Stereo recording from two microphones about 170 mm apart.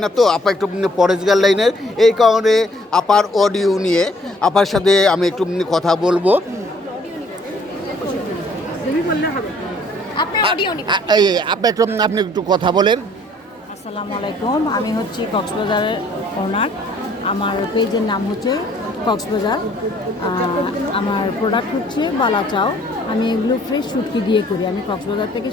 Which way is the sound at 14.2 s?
25° left (ahead or behind).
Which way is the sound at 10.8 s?
25° right (ahead or behind).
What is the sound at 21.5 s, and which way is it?
A woman's voice, 30° left (ahead or behind).